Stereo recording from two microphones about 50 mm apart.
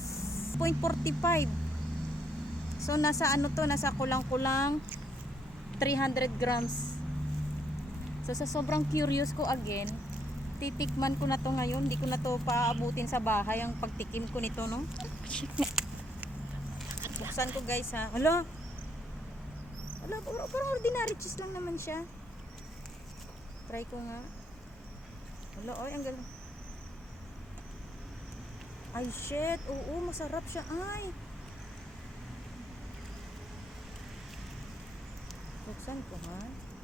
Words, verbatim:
zero point four five. So nasa ano to, nasa kulang-kulang three hundred grams. So sa sobrang curious ko again, titikman ko na to ngayon. Hindi ko na to paabutin sa bahay ang pagtikim ko nito, no. Buksan ko guys ha. Hala. Hala, parang ordinary cheese lang naman siya. Try ko nga. Hala, oy, ang galing. Ay shit, oo, masarap siya. Ay. Buksan ko ha.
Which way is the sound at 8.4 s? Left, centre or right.
Left.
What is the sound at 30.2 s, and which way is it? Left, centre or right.
Speech, left.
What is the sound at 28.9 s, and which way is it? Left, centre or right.
Speech, left.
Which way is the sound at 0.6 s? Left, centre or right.
Left.